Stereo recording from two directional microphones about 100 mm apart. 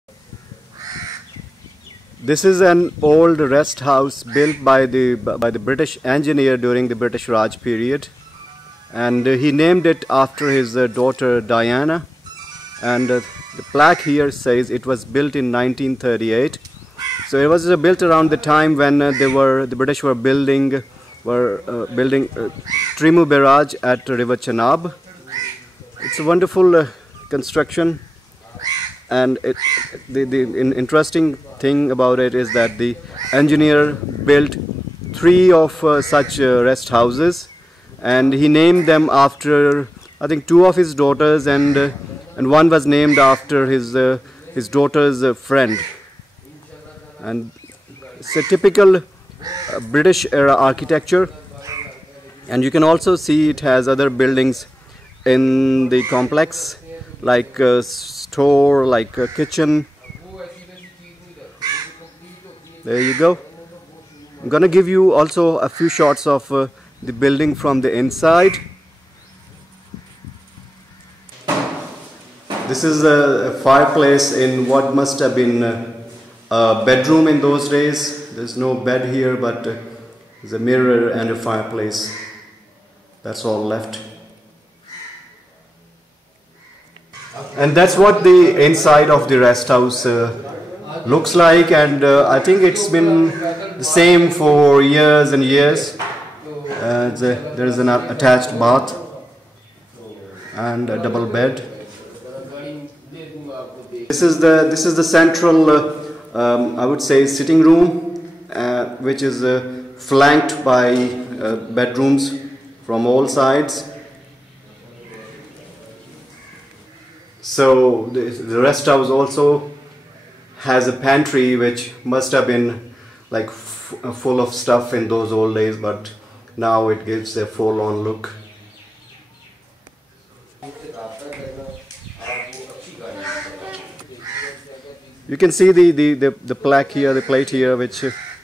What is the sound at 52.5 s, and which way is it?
Speech, centre (ahead or behind).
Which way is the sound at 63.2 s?
5° right (ahead or behind).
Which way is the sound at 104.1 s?
Centre (ahead or behind).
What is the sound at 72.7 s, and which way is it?
A man's voice, centre (ahead or behind).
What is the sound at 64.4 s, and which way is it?
Speech, 5° right (ahead or behind).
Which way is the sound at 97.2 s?
Centre (ahead or behind).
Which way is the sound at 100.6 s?
Centre (ahead or behind).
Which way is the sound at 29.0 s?
Centre (ahead or behind).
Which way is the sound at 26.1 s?
Centre (ahead or behind).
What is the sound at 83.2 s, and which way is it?
A man's voice, centre (ahead or behind).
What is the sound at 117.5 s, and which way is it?
Speech, centre (ahead or behind).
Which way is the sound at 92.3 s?
Centre (ahead or behind).